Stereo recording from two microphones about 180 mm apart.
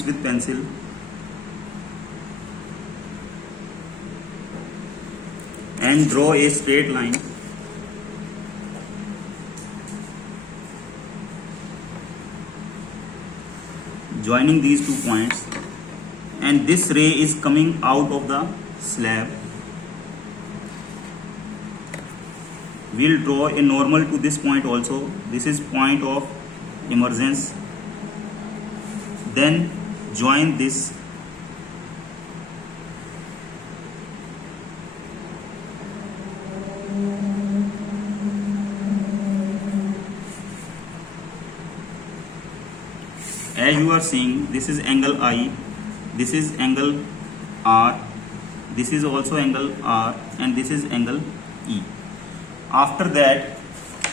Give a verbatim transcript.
with pencil. And draw a straight line. Joining these two points, and this ray is coming out of the slab. We'll draw a normal to this point also. This is point of emergence. Then join this. As you are seeing, this is angle I, this is angle R, this is also angle R, and this is angle E. After that,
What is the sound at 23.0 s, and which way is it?
A man's voice, 15° right (ahead or behind).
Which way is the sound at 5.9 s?
20° right (ahead or behind).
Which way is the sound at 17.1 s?
10° right (ahead or behind).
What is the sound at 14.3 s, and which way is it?
A man's voice, 10° right (ahead or behind).